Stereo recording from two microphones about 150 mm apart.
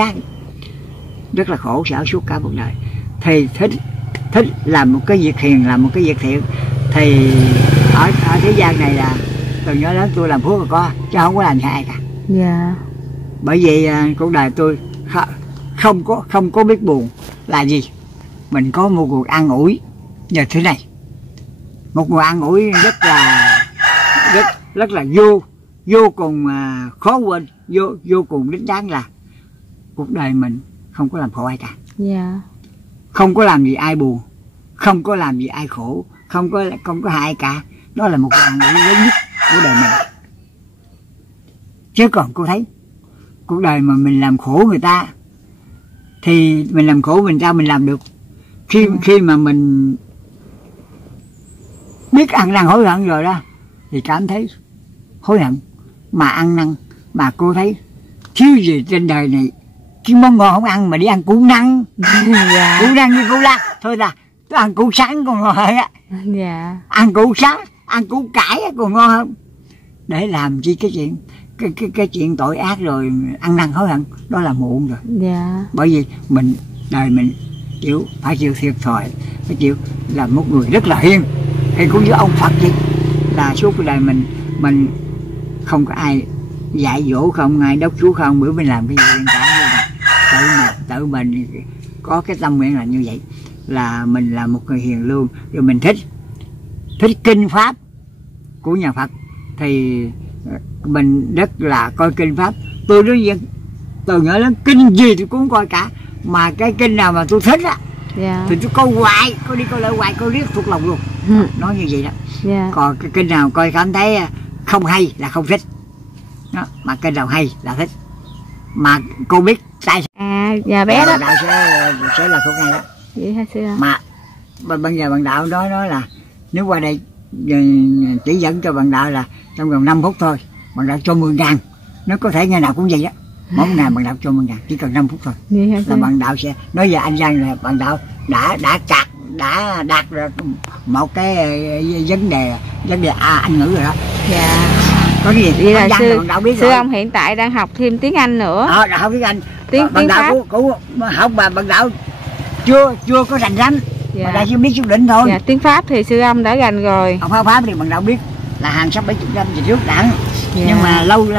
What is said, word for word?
rất là khổ sở suốt cả cuộc đời. Thì thích thích làm một cái việc hiền, làm một cái việc thiện. Thì ở, ở thế gian này là từ nhỏ đến tôi làm phước là có, chứ không có làm cho ai cả. Dạ. Bởi vì uh, cuộc đời tôi không, không có không có biết buồn là gì. Mình có một cuộc an ủi như thế này, một cuộc an ủi rất là rất rất là vô vô cùng uh, khó quên, vô vô cùng đích đáng là cuộc đời mình không có làm khổ ai cả. Dạ. Không có làm gì ai buồn, không có làm gì ai khổ, không có không có hại ai cả. Đó là một cuộc an ủi lớn nhất của đời mình. Chứ còn cô thấy cuộc đời mà mình làm khổ người ta thì mình làm khổ mình sao mình làm được? Khi ừ. khi mà mình biết ăn năn hối hận rồi đó thì cảm thấy hối hận mà ăn năn. Mà cô thấy thiếu gì trên đời này, cái món ngon không ăn mà đi ăn củ năng. Dạ. Củ năng với củ lạc thôi là tôi ăn củ sắn còn ngon hơn á. Dạ. Ăn củ sắn, ăn củ cải còn ngon hơn. Để làm chi cái chuyện cái cái cái chuyện tội ác rồi ăn năn hối hận, đó là muộn rồi. Dạ. Bởi vì mình đời mình chịu phải chịu thiệt thòi, phải chịu là một người rất là hiền. Thì cũng như ông Phật vậy, là suốt cuộc đời mình mình không có ai dạy dỗ, không ai đốc chú, không bữa mình làm cái gì cả. Tự mình, tự mình có cái tâm nguyện là như vậy, là mình là một người hiền lương, rồi mình thích thích kinh pháp của nhà Phật thì mình rất là coi kinh pháp. Tôi nói gì từ nhỏ lớn kinh gì tôi cũng coi cả, mà cái kinh nào mà tôi thích á yeah. thì tôi coi hoài, coi đi coi lại hoài, coi riết thuộc lòng luôn. ừ. Nói như vậy đó. yeah. Còn cái kinh nào coi cảm thấy không hay là không thích đó. Mà kinh nào hay là thích. Mà cô biết tại à nhà bé đó đạo sẽ sẽ là thuộc này đó. Vậy hả sư? Mà bây giờ bạn đạo nói nói là nếu qua đây chỉ dẫn cho bạn đạo là trong vòng năm phút thôi, bạn đạo cho mười ngàn. Nó có thể ngày nào cũng vậy đó, món nào bạn đạo cho mười ngàn, chỉ cần năm phút thôi là bạn đạo sẽ nói về anh Giang là bạn đạo đã đã chặt đã đạt được một cái vấn đề vấn đề à, Anh ngữ rồi đó. Dạ. Có cái gì vậy là sư, đạo biết sư rồi. Ông hiện tại đang học thêm tiếng Anh nữa. Ờ, à, học tiếng Anh. Tiếng bạn đạo của, của học mà bạn đạo chưa chưa có rành lắm. Dạ. Bạn đạo chỉ biết chút đỉnh thôi. Dạ, tiếng Pháp thì sư ông đã rành rồi. Học Pháp thì bạn đạo biết là hàng sắp bảy mươi năm về trước đẳng. Dạ. Nhưng mà lâu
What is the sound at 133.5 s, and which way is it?
Speech, centre (ahead or behind).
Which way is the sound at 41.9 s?
10° left (ahead or behind).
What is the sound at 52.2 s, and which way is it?
Speech, 10° left (ahead or behind).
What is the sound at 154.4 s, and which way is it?
Speech, 15° left (ahead or behind).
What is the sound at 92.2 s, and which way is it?
Speech, centre (ahead or behind).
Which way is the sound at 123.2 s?
Centre (ahead or behind).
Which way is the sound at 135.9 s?
15° left (ahead or behind).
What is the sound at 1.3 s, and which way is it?
Speech, 10° left (ahead or behind).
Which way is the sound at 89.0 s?
90° right.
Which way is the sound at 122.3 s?
10° left (ahead or behind).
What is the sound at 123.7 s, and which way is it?
Speech, 10° left (ahead or behind).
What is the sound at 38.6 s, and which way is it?
Chicken, 90° right.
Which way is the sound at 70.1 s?
Centre (ahead or behind).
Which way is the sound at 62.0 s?
90° right.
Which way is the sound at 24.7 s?
Centre (ahead or behind).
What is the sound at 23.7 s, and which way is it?
Chicken, 80° right.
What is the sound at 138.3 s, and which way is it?
Speech, 5° left (ahead or behind).